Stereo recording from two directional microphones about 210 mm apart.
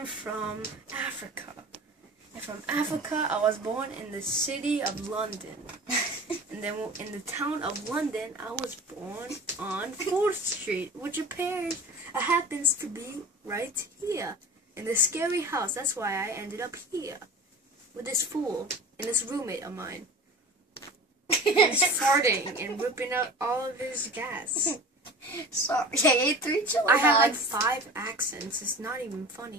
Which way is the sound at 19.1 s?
10° right (ahead or behind).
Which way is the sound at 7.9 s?
5° right (ahead or behind).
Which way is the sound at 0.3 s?
5° right (ahead or behind).